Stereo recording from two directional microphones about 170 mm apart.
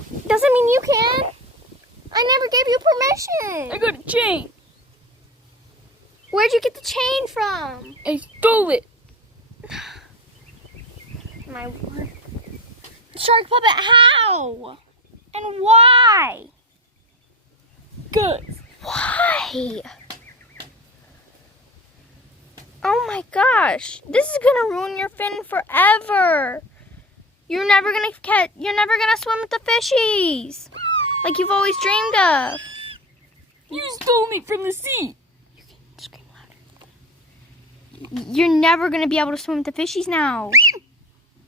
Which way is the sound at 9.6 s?
Centre (ahead or behind).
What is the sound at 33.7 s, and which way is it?
Speech, 30° right (ahead or behind).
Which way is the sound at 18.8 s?
5° left (ahead or behind).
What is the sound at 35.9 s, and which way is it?
Whispering, centre (ahead or behind).